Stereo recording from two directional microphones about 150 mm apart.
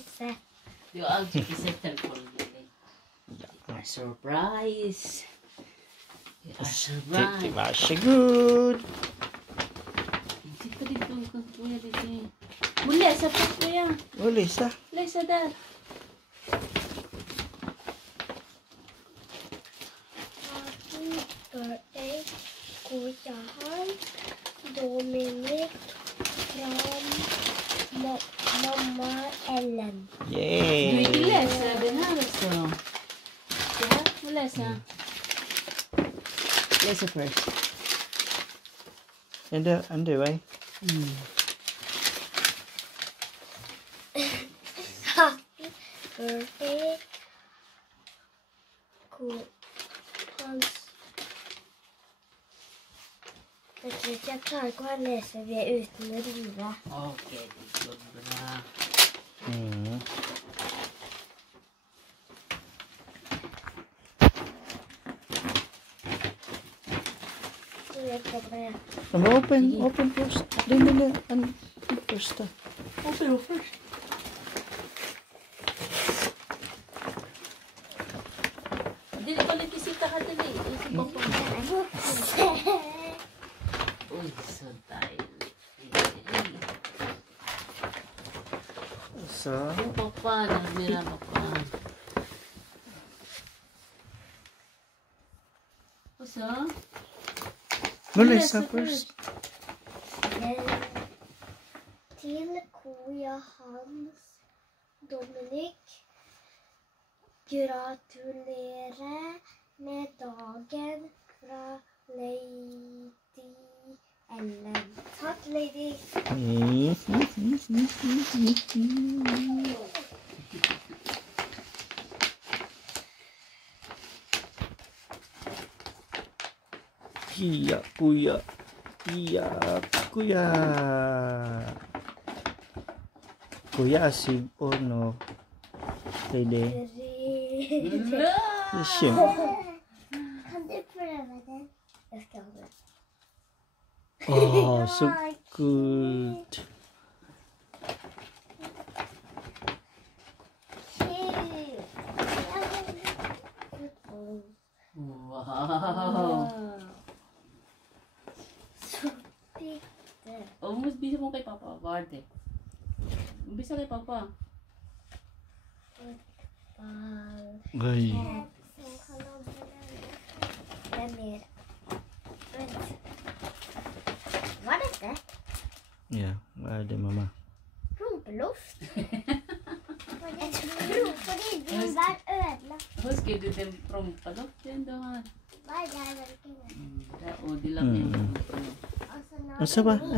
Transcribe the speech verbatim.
pizza. Du har aldrig sett telefonen. My surprise. Surprise. Varsågod. Titta dito kung kuya dito. Muli, sa pa kuya. Muli, sa. Muli, sa dar. Birthday, kuya Han, Dominic, from Mamma Ellen. Yay! Du vill läsa den här också. Ja, du läsa. Läsa först. Undo, undo, eh? Mm. Happy birthday, cool. Hans. Jag tror att jag klarar att han läser vi utan att riva. Okej, det går bra. Mm. Så jag kommer. Men open, open first. Den, den, den, den första. Open först. Hindi ko lang kisita ka dali. Ito pa po. Uy, so tired. So? Yung papa, nagmira papa. So? Melissa first. Till kuya Hans Dominic. Gratulerar med dagen från Lady Ellen. Tack Lady. Mm. Iya, kuya. Iya, kuya. Kuya asig ono. Lady. Kan du pröva den? Jag ska ha den. Oh, so good. Wow. So big. Oh, mas bisa mo kay Papa. Barte. Bisa kay Papa. Ay. Vad är det? Ja, vad är det mamma? Rumpluft. Vad är det? För det är bara ödla. Hur ska du den rumpaluften då? Vad är det? Det är odilak. Och så va?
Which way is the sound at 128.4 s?
Centre (ahead or behind).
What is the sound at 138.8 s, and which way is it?
Speech, 30° left (ahead or behind).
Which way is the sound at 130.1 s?
30° left (ahead or behind).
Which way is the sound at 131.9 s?
10° left (ahead or behind).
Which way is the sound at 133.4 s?
25° left (ahead or behind).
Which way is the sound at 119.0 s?
15° left (ahead or behind).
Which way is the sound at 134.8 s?
30° left (ahead or behind).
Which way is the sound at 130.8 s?
30° left (ahead or behind).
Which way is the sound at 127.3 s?
30° left (ahead or behind).